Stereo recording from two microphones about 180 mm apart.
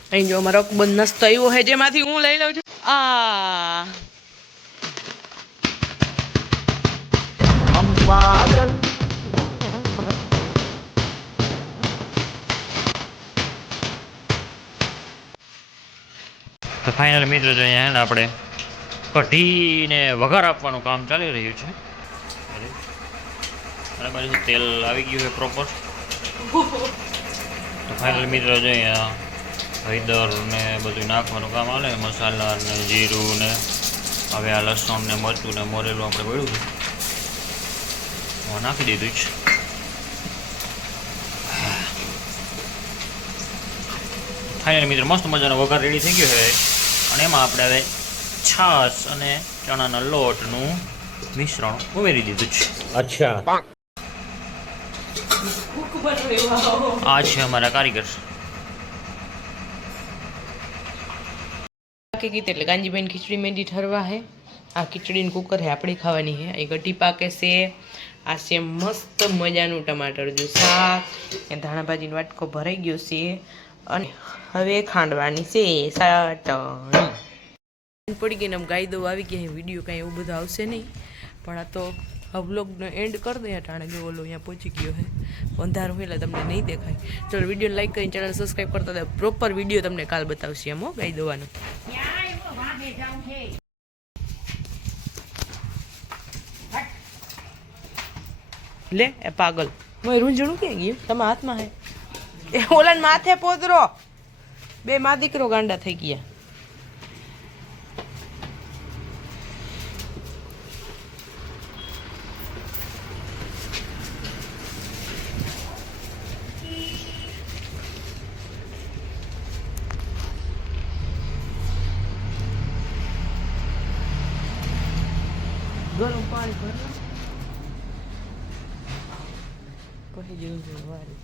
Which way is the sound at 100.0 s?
20° right (ahead or behind).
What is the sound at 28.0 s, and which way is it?
Speech, 5° left (ahead or behind).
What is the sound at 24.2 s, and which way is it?
Speech, centre (ahead or behind).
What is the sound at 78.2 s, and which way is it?
Speech, 5° left (ahead or behind).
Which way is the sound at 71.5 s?
Centre (ahead or behind).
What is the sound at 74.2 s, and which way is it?
Speech, 5° left (ahead or behind).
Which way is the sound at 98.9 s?
5° right (ahead or behind).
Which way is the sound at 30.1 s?
5° left (ahead or behind).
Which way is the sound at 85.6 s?
Centre (ahead or behind).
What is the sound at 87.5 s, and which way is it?
Speech, 5° left (ahead or behind).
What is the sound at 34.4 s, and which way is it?
Speech, 5° left (ahead or behind).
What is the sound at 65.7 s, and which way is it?
Speech, centre (ahead or behind).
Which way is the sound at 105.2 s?
30° right (ahead or behind).